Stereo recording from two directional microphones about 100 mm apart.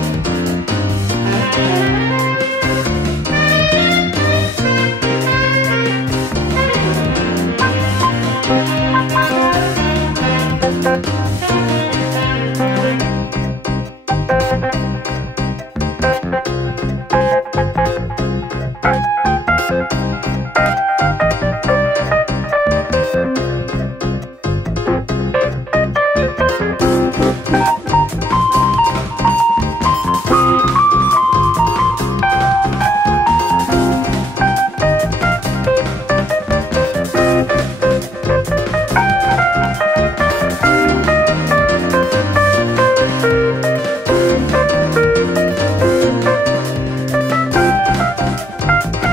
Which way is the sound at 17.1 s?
20° left (ahead or behind).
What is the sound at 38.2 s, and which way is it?
Music, 15° left (ahead or behind).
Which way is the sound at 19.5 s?
15° left (ahead or behind).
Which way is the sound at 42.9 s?
20° left (ahead or behind).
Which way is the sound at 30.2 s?
20° left (ahead or behind).